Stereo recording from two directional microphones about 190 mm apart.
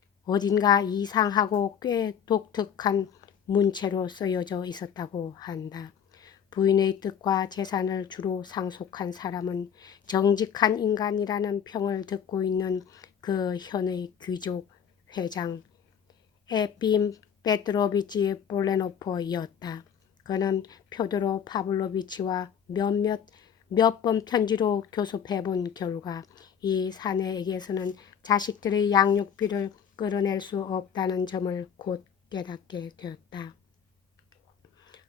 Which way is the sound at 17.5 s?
20° left (ahead or behind).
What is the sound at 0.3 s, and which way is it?
A woman's voice, 20° left (ahead or behind).